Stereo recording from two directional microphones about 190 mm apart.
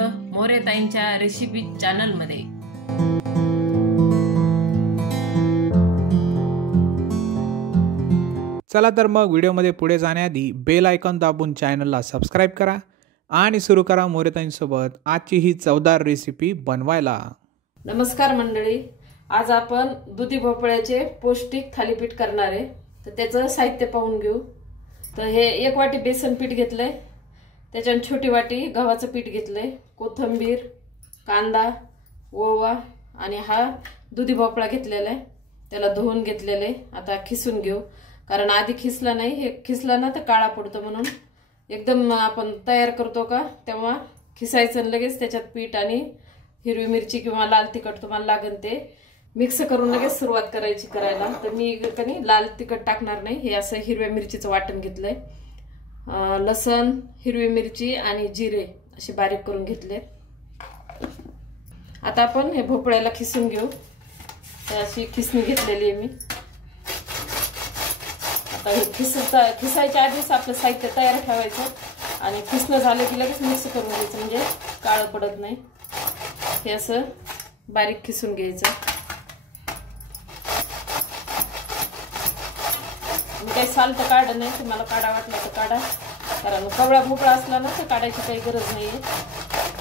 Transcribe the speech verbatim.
मोरेताईंच्या recipe channel मध्ये। चला तर मग व्हिडिओ मध्ये पुढे जाण्याआधी बेल आयकॉन दाबून चॅनलला सबस्क्राइब करा आणि सुरू करा मोरेताईंसोबत आजची ही चवदार रेसिपी बनवायला। नमस्कार मंडळी, आज आपण दुधी भोपळ्याचे पौष्टिक थालीपीठ करणार आहे। तर त्याचं साहित्य पाहून घेऊ। तर हे एक वाटी बेसन पीठ घेतलंय, त्याच्यात छोटी वाटी गव्हाचं पीठ घेतलंय, कोथिंबीर, कांदा, ओवा आणि हा दुधी भोपळा घेतलेला आहे। त्याला धुवून घेतलेले, आता खिसून घेऊ, कारण आधी खिसला नाही, हे खिसला ना तर काळा पडतो, म्हणून एकदम आपण तयार करतो का तेव्हा खिसायचं, लगेच त्याच्यात पीठ आणि हिरवी मिरची किंवा लाल तिखट तुम्हाला लागेल ते मिक्स करून लगेच सुरुवात करायची करायला। तर मी कधी लाल तिखट टाकणार नाही, हे असं हिरव्या मिरचीचं वाटण घेतलंय, लसण, हिरवी मिरची आणि जिरे असे बारीक करून घेतले। आता आपण हे भोपळ्याला खिसून घेऊ। तर अशी खिसणी घेतलेली आहे मी। आता हे खिसता खिसायच्या आधीच आपलं साहित्य तयार ठेवायचं आणि खिसणं झालं की लगेच मिक्स करून घ्यायचं, म्हणजे काळं पडत नाही। हे असं बारीक खिसून घ्यायचं। मी काही साल्ट काढ नाही, तुम्हाला काढा वाटलं तर काढा, कारण कवळा भोपळा असला ना तर काढायची काही गरज नाहीये।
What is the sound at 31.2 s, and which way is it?
A woman's voice, 40° left (ahead or behind).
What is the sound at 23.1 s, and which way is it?
A woman's voice, 40° left (ahead or behind).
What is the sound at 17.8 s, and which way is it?
A woman's voice, 45° left (ahead or behind).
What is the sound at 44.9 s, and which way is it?
Speech, 40° left (ahead or behind).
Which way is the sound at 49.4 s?
45° left (ahead or behind).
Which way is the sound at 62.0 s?
50° left (ahead or behind).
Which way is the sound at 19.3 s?
30° left (ahead or behind).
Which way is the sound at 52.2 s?
40° left (ahead or behind).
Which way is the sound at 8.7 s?
45° right (ahead or behind).